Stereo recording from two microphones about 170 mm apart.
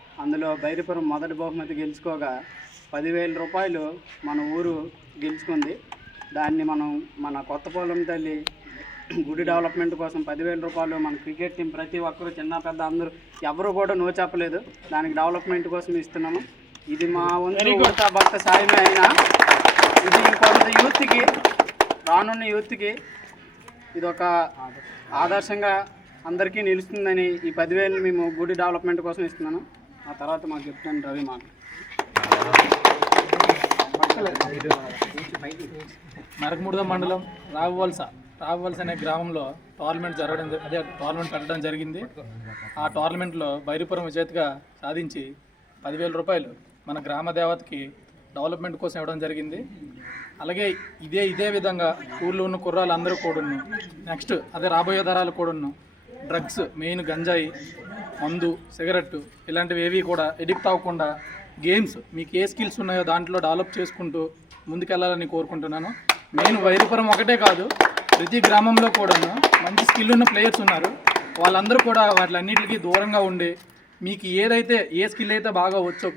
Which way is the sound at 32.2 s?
15° right (ahead or behind).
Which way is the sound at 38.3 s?
10° left (ahead or behind).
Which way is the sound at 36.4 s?
10° left (ahead or behind).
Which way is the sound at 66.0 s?
10° right (ahead or behind).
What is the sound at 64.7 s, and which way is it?
Speech, 10° left (ahead or behind).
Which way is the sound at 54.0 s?
15° left (ahead or behind).